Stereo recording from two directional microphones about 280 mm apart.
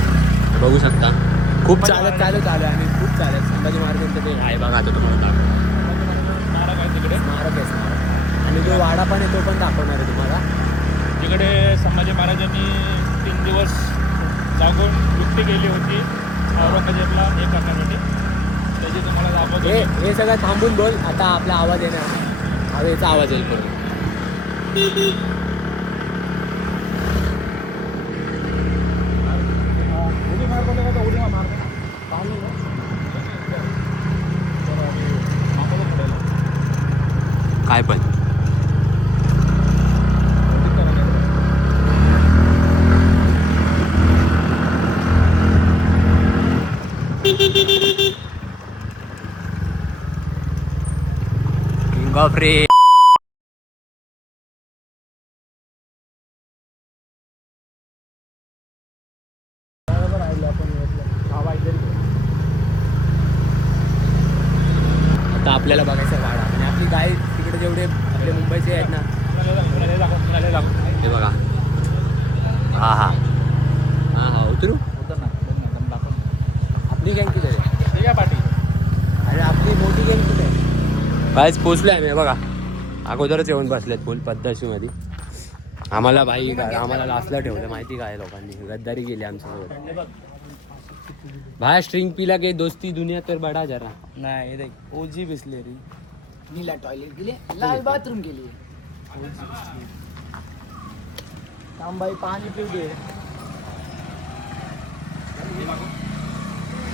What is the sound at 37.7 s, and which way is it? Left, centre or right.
Speech, left.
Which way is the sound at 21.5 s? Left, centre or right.
Centre.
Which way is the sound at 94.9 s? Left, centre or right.
Left.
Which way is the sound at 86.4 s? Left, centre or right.
Centre.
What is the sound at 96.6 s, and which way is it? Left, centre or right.
Speech, left.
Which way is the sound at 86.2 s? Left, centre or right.
Left.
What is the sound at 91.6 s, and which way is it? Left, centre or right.
Speech, centre.